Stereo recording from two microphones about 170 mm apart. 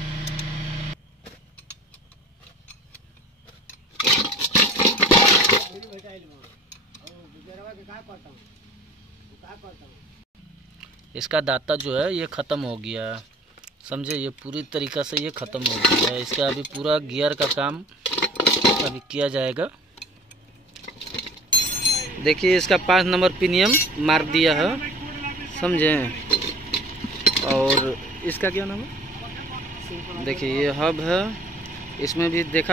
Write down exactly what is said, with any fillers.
इसका दाता जो है ये ख़त्म हो गया, समझे, ये पूरी तरीक़ा से ये ख़त्म हो गया है। इसका अभी पूरा गियर का काम अभी किया जाएगा। देखिए इसका पाँच नंबर पिनियम मार दिया है, समझे। और इसका क्या नाम है, देखिए ये हब है, इसमें भी देखा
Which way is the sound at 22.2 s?
5° left (ahead or behind).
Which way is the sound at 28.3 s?
10° left (ahead or behind).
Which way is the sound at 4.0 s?
20° left (ahead or behind).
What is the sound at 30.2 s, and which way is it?
Speech, 5° left (ahead or behind).